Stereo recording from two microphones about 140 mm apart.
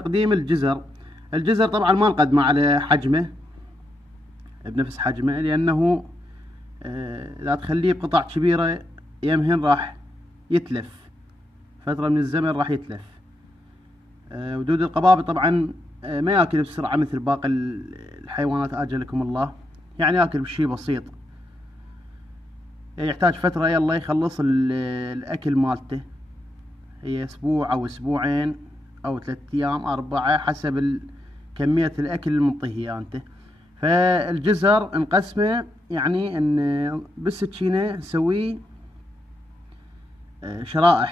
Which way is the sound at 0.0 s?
40° right (ahead or behind).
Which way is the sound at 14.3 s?
35° right (ahead or behind).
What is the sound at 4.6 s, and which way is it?
Speech, 35° right (ahead or behind).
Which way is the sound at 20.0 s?
40° right (ahead or behind).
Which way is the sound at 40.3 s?
35° right (ahead or behind).